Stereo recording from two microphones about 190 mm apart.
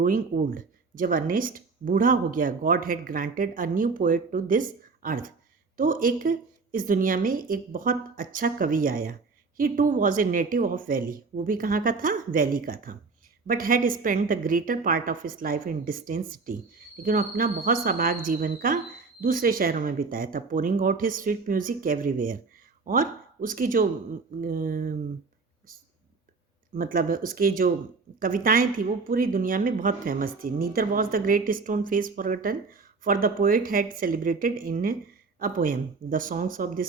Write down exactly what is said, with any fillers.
growing old. जब Ernest बूढ़ा हो गया, God had granted a new poet to this earth, तो एक इस दुनिया में एक बहुत अच्छा कवि आया. ही to was a native of valley, वो भी कहाँ का था, वैली का था. But had spend the greater part of his life in distant city, लेकिन वो अपना बहुत सा भाग जीवन का दूसरे शहरों में बिताया था. Pouring out his sweet music everywhere, और उसकी जो मतलब उसके जो कविताएं थी वो पूरी दुनिया में बहुत फेमस थी. Neither was the great stone face forgotten, for the poet had celebrated in a poem the songs of this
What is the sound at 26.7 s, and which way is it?
Speech, 50° right (ahead or behind).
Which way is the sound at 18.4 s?
50° right (ahead or behind).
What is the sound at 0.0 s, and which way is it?
Speech, 45° right (ahead or behind).